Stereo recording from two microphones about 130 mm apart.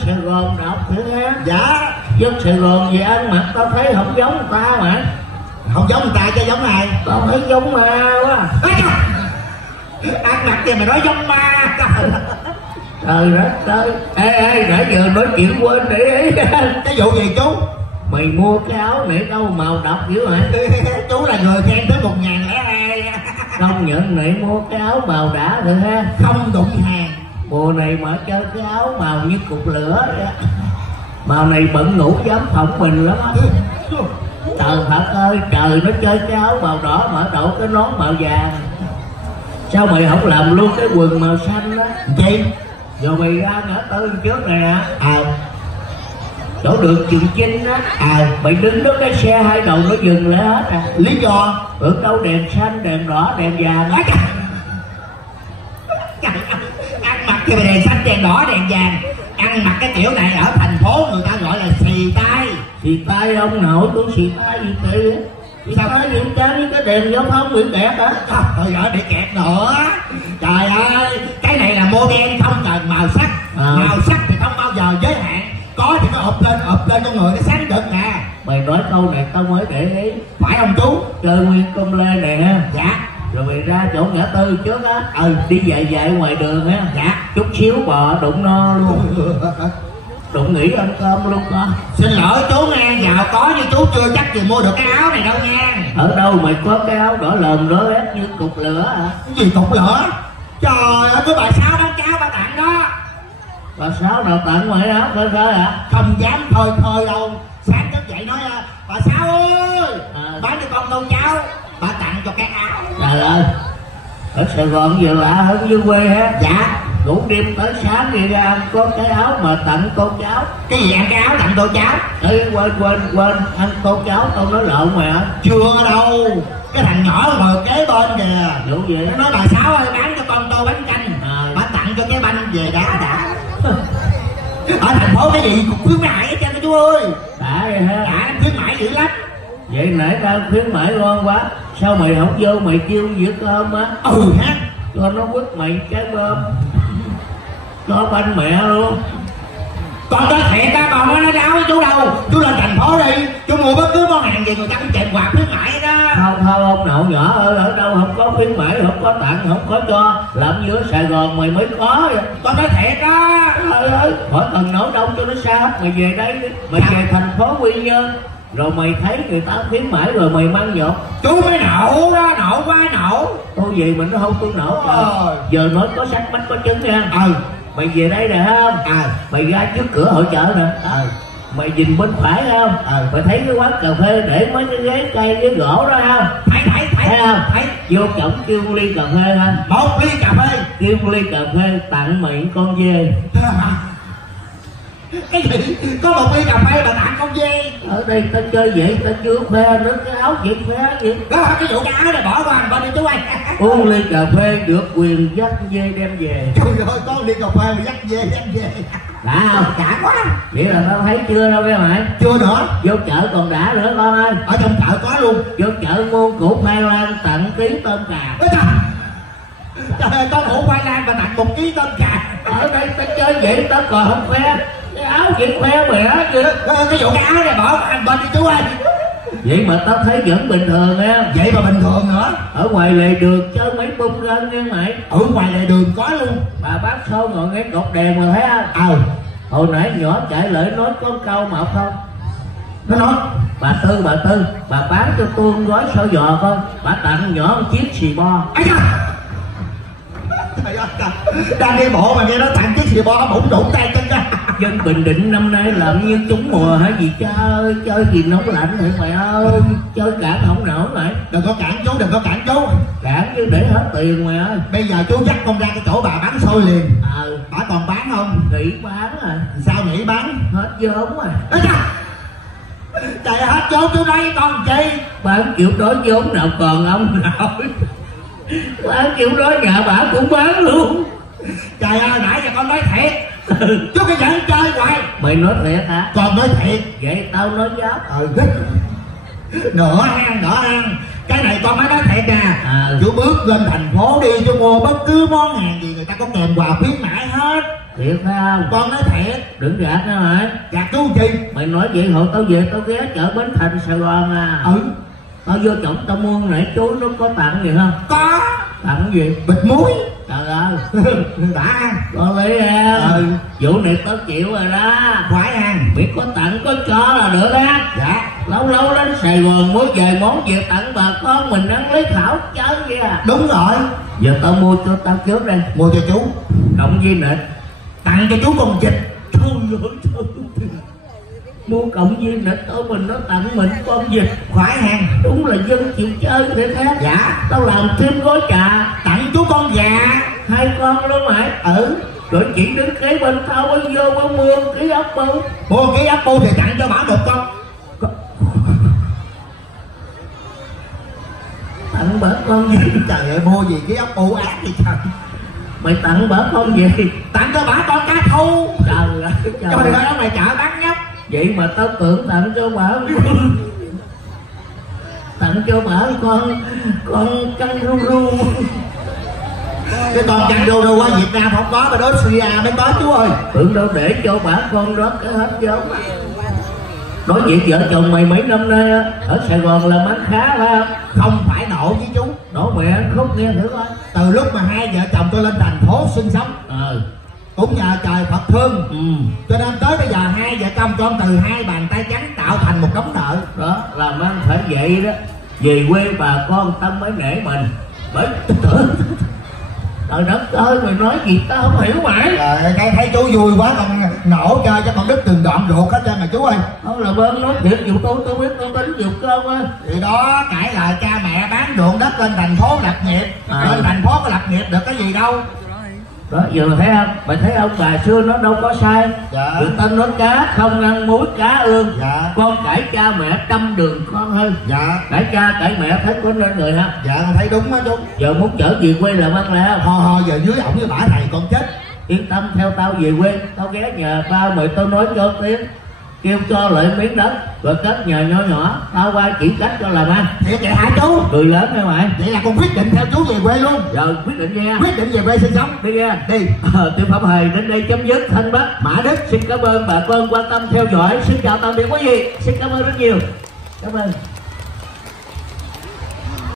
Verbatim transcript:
Sài Gòn nào Phương á? Dạ. Dân Sài Gòn về ăn mặc tao thấy không giống người ta mà. Không giống người ta cho giống ai? Tao thấy giống ma quá. Ăn mặc thì mày nói giống ma. Trời đất ơi. Ê ê nãy giờ nói chuyện quên để ý. Cái vụ gì chú? Mày mua cái áo này đâu màu độc dữ hả? Chú là người khen tới một ngàn lẻ hai. Không nhận này mua cái áo màu đã được ha. Không đụng hàng. Mùa này mà chơi cái áo màu như cục lửa. Màu này bận ngủ dám phỏng mình lắm á. Trời Phật ơi, trời nó chơi cái áo màu đỏ mà đổ cái nón màu vàng. Sao mày không làm luôn cái quần màu xanh đó? Gì? Rồi mày ra ngã tư trước này hả? À. Chỗ đường Trường Chinh á. À. Mày đứng đó cái xe hai đầu nó dừng lại hết à. Lý do? Ở đâu đèn xanh, đèn đỏ, đèn vàng á. Ăn mặc cho đèn xanh, đèn đỏ, đèn vàng. Ăn mặc cái kiểu này ở thành phố người ta gọi là xì tay. Xì tay ông nội, tôi xì tay gì kì á. Sao nói gì trái với cái đèn giao thông bị kẹt hả? Trời ơi, bị kẹt nữa. Trời ơi, cái này là model không cần màu sắc. À. Màu sắc thì không bao giờ giới hạn. Có thì nó ụp lên, ụp lên con người nó sáng rực nè. Mày nói câu này tao mới để ý. Phải không chú? Chơi nguyên công lê này ha. Dạ. Rồi mày ra chỗ ngã tư trước á. Ừ, đi dạy dạy ngoài đường á. Dạ. Chút xíu bò đụng no luôn. Đụng nghỉ ăn cơm luôn con. Xin lỗi chú nghe, giàu có như chú chưa chắc gì mua được cái áo này đâu nha. Ở đâu mày có cái áo đỏ lờm đó ép như cục lửa hả? Cái gì cục lửa? Trời ơi, cái bà Sáu bán cháo bà tặng đó. Bà Sáu nào tặng mày áo khơi khơi hả? Không dám thôi thôi đâu. Sáng thức dậy nói bà Sáu ơi, à, bán cho con tô cháo. Bà tặng cho cái áo. Trời ơi, ở Sài Gòn giờ lạ hơn dưới quê ha. Dạ. Đủ đêm tới sáng đi ra có cái áo mà tặng tô cháo. Cái gì ăn cái áo tặng tô cháo? Ê quên quên quên ăn tô cháo tao nói lộn mày hả? Chưa đâu. Cái thằng nhỏ ngồi kế bên kìa. Vụ gì? Nó nói bà Sáu ơi bán cho con tô bánh canh. À. Bà tặng cho cái banh về đã đã. Ở thành phố cái gì cũng khuyến mại hết trơn chú ơi. Đã vậy ha. Đã khuyến mại dữ lắm. Vậy nãy tao khuyến mãi ngon quá. Sao mày không vô mày kêu dĩa cơm á? Ừ ha. Cho nó quất mày cái bơm. Có banh mẹ luôn. Con có thiệt á, còn nó nói đáo với chú đâu. Chú lên thành phố đi, chú mua bất cứ món hàng gì người ta cũng chạy quạt khuyến mãi đó. Không không ông nội nhỏ ở, ở đâu không có khuyến mãi, không có tặng, không có cho. Làm như ở Sài Gòn mày mới có. Con nói thiệt á. Trời ơi, khỏi cần nấu đâu cho nó xa hết. Mày về đây đi, mày về thành phố Quy Nhơn. Rồi mày thấy người ta khuyến mãi rồi mày mang nhột. Chú mới nổ đó, nổ quá nổ. Tôi gì mình nó không tôi nổ. Trời. Giờ nói có sách bách có trứng nha. Ừ. Mày về đây nè không? À. Mày ra trước cửa hội chợ nè. À. Mày nhìn bên phải không? À. Mày thấy cái quán cà phê để mấy cái ghế cây ghế gỗ đó không? Thấy thấy thấy, thấy không? Thấy. Vô cổng kêu ly cà phê ha. Một ly cà phê. Kêu ly cà phê tặng mày con dê. Cái gì? Có một ly cà phê mà tặng con dê. Ở đây tao chơi vậy tao chưa phê nữa cái áo gì phê gì. Đó cái vụ cái áo này bỏ qua bên đi chú ơi. Uống ly cà phê được quyền dắt dê đem về. Trời ơi có ly cà phê mà dắt dê đem về. Đã không? Đã quá. Vậy là tao thấy chưa đâu nghe mày. Chưa nữa. Vô chợ còn đã nữa con ơi. Ở trong chợ có luôn. Vô chợ mua củ khoai lang tặng ký tôm cà. Trời ơi có củ khoai lang mà tặng một ký tôm cà. Ở đây tao chơi vậy tao còn không phê. Cái áo chuyện khoe mày á. Cái vụ cái áo này bỏ anh bên đi chú ơi. Vậy mà tao thấy vẫn bình thường nha. Vậy mà bình thường nữa. Ở ngoài lề đường chơi mấy bung lên nha mày. Ở ngoài lề đường có luôn. Bà bác sau ngồi ngay cột đèn mà thấy không? Ờ. Hồi nãy nhỏ chạy lại nói có câu mà không. Nó nói bà Tư, bà Tư, bà bán cho tôi gói sợi giò con, bà tặng nhỏ một chiếc xì bo. Ây da, trời ơi, đang đi bộ mà nghe nó tặng chiếc xì bo, bụng đụng tay chân ra. Dân Bình Định năm nay làm như trúng mùa hả gì cha ơi, chơi gì nóng lạnh vậy mày ơi, chơi cản không nổi mày. Đừng có cản chú, đừng có cản chú. Cản chứ để hết tiền mày ơi. Bây giờ chú dắt con ra cái chỗ bà bán xôi liền. Ờ. Bà còn bán không? Nghỉ bán à. Sao nghỉ bán? Hết vốn à. Ê cha, trời ơi, hết vốn chú nói với con chi? Bán kiểu đó vốn nào còn ông nào. Bán kiểu đó nhà bà cũng bán luôn. Trời ơi, nãy giờ con nói thiệt. Chú cái giỡn chơi hoài. Mày nói thiệt hả? Con nói thiệt. Vậy tao nói dám. Ừ. Nửa ăn, nửa ăn. Cái này con mới nói thiệt nè. À. Chú bước lên thành phố đi, chú mua bất cứ món hàng gì người ta có kèm quà khuyến mãi hết. Thiệt phải không? Con nói thiệt. Đừng gạt nữa hả? Gạt chú chi? Mày nói vậy hồi tao về tao ghé chợ Bến Thành Sài Gòn à. Ừ. Tao vô trọng tao mua nãy chú nó có tặng gì không? Có. Tặng gì? Bịch muối. Trời ơi. Đã ăn. Con lấy em. Ừ. Vụ này tao chịu rồi đó. Phải ăn. Biết có tặng có cho là được á. Dạ. Lâu lâu đến Sài Gòn mới về món việc tặng bà con mình ăn lấy khảo chơi vậy à. Đúng rồi. Giờ tao mua cho tao trước đây. Mua cho chú. Cộng với nịt. Tặng cho chú con vịt. Mua cộng viên nịt ở mình nó tặng mình con vịt. Khoái hàng. Đúng là dân chịu chơi thiệt ha. Dạ. Tao làm thêm gói trà tặng chú con gà. Hai con đó mày. Ừ. Rồi chị đứng kế bên tao mới vô mới mua cái apple. Mua cái apple thì tặng cho bà một con. Tặng bà con gì? Trời ơi, mua gì cái apple ác vậy trời. Mày tặng bà con gì? Tặng cho bà con cá thu. Trời ơi, trời ơi, đó mày chợ bán nhóc. Vậy mà tao tưởng tặng cho bà. Tặng cho bà con con kangaroo. Cái con kangaroo qua Việt Nam không có, mà đối Syria mới có chú ơi. Tưởng đâu để cho bà con đó cái hết vốn. Nói chuyện vợ chồng mày mấy năm nay ở Sài Gòn làm ăn khá phải không? Không phải đổ với chú. Đổ mẹ ăn khúc nghe thử coi. Từ lúc mà hai vợ chồng tôi lên thành phố sinh sống, ờ cũng nhờ trời Phật thương, ừ. Cho nên tới bây giờ hai vợ chồng con từ hai bàn tay trắng tạo thành một đống nợ. Đó làm ăn phải vậy đó. Về quê bà con tâm mới nể mình. Bởi trời đất ơi, mày nói gì tao không hiểu mày. Trời ơi, thấy chú vui quá con nổ chơi cho con đứt từng đoạn ruột hết trơn mà chú ơi. Không là bên nói thiệt dù tôi tôi biết tôi tính giùm cơm á. Thì đó cãi lời cha mẹ bán ruộng đất lên thành phố lập nghiệp. À. Lên thành phố có lập nghiệp được cái gì đâu. Đó giờ thấy không? Mày thấy ông bà xưa nó đâu có sai. Dạ. Người ta nói cá không ăn muối cá ương. Dạ. Con cãi cha mẹ trăm đường con hơn. Dạ. Cãi cha cãi mẹ thấy có nên người ha. Dạ con thấy đúng á chú. Giờ muốn trở về quê làm ăn lẽ ho ho giờ dưới ổng với bả thầy con chết. Yên tâm theo tao về quê. Tao ghé nhà ba mày tao nói cho tiếng. Kêu cho lại miếng đất rồi cất nhà nhỏ nhỏ. Tao qua chỉ cách cho làm ăn. Thiệt vậy hả chú? Cười lớn nha mày. Vậy là con quyết định theo chú về quê luôn. Giờ quyết định nha. Quyết định về quê sinh sống. Đi nha. Đi. Ờ, Tiểu Phẩm Hề đến đây chấm dứt. Thanh Bắc Mã Đức xin cảm ơn bà con quan tâm theo dõi. Xin chào tạm biệt quý vị. Xin cảm ơn rất nhiều. Cảm ơn.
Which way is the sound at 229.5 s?
60° left (ahead or behind).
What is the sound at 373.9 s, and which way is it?
A man's voice, 55° left (ahead or behind).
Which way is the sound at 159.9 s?
60° left (ahead or behind).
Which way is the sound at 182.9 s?
60° left (ahead or behind).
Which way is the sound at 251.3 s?
60° left (ahead or behind).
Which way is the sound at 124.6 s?
55° left (ahead or behind).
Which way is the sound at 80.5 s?
55° left (ahead or behind).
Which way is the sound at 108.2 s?
60° left (ahead or behind).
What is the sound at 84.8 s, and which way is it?
A man's voice, 55° left (ahead or behind).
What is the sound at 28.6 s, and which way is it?
A man's voice, 60° left (ahead or behind).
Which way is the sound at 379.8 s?
55° left (ahead or behind).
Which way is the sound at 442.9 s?
55° left (ahead or behind).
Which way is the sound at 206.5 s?
60° left (ahead or behind).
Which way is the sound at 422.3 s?
50° left (ahead or behind).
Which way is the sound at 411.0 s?
60° left (ahead or behind).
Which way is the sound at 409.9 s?
55° left (ahead or behind).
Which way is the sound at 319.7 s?
55° left (ahead or behind).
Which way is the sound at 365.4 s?
55° left (ahead or behind).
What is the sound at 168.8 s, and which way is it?
A man's voice, 55° left (ahead or behind).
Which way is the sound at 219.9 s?
55° left (ahead or behind).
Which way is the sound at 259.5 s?
55° left (ahead or behind).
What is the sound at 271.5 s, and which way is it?
A man's voice, 60° left (ahead or behind).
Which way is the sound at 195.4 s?
55° left (ahead or behind).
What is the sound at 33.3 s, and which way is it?
A man's voice, 60° left (ahead or behind).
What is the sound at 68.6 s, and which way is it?
A man's voice, 55° left (ahead or behind).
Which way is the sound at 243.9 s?
55° left (ahead or behind).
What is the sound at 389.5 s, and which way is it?
A woman's voice, 55° left (ahead or behind).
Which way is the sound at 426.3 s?
60° left (ahead or behind).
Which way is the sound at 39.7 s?
55° left (ahead or behind).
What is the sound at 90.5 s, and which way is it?
A man's voice, 60° left (ahead or behind).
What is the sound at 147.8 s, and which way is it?
Speech, 60° left (ahead or behind).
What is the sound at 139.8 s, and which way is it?
A man's voice, 55° left (ahead or behind).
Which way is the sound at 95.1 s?
55° left (ahead or behind).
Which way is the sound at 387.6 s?
55° left (ahead or behind).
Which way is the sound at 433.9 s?
55° left (ahead or behind).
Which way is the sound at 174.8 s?
60° left (ahead or behind).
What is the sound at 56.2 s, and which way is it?
Chuckle, 55° left (ahead or behind).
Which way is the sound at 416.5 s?
55° left (ahead or behind).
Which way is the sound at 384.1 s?
55° left (ahead or behind).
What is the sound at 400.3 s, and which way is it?
A woman's voice, 55° left (ahead or behind).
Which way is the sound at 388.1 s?
55° left (ahead or behind).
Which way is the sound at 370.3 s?
55° left (ahead or behind).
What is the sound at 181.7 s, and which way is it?
A man's voice, 55° left (ahead or behind).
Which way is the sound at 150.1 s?
60° left (ahead or behind).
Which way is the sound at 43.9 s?
55° left (ahead or behind).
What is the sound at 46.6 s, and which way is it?
A man's voice, 55° left (ahead or behind).